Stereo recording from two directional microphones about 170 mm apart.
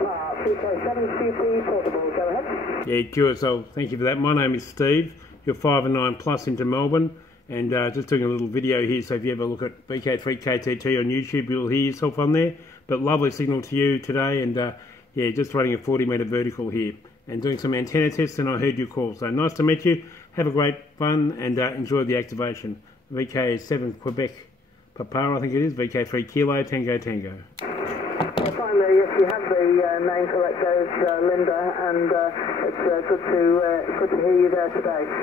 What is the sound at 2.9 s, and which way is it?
Speech, 15° left (ahead or behind).